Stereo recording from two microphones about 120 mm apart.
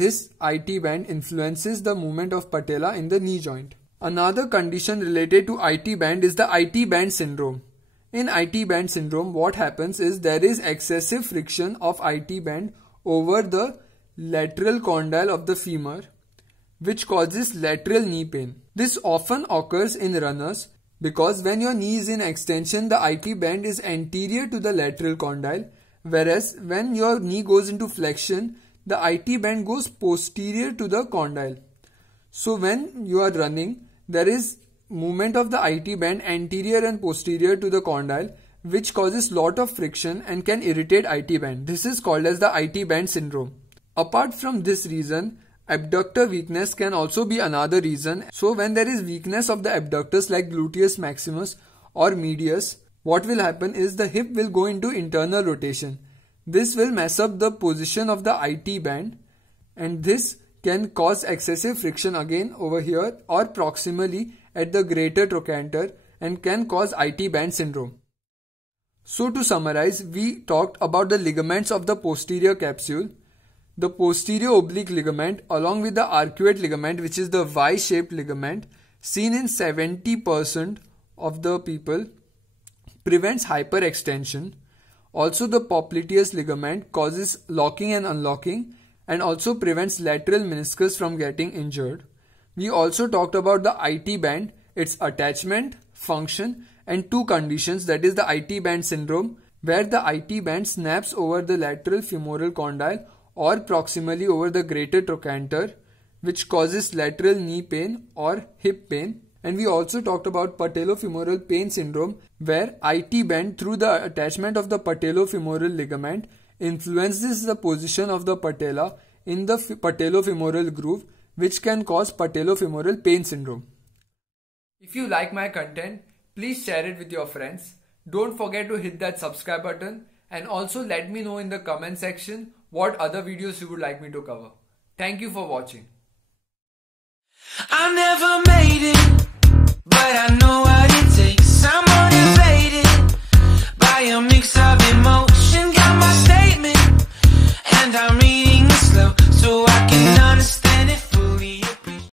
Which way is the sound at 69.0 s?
15° right (ahead or behind).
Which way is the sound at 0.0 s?
20° right (ahead or behind).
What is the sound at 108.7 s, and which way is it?
Speech, 20° right (ahead or behind).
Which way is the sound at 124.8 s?
Centre (ahead or behind).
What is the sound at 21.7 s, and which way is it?
A woman's voice, 25° right (ahead or behind).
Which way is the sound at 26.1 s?
10° right (ahead or behind).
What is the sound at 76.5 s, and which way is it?
Speech, 5° right (ahead or behind).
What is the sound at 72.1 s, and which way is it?
Speech, 15° right (ahead or behind).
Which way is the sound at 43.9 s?
20° right (ahead or behind).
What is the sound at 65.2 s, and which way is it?
Speech, 20° right (ahead or behind).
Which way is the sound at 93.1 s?
15° right (ahead or behind).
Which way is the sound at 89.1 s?
15° right (ahead or behind).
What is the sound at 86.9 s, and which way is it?
Speech, 20° right (ahead or behind).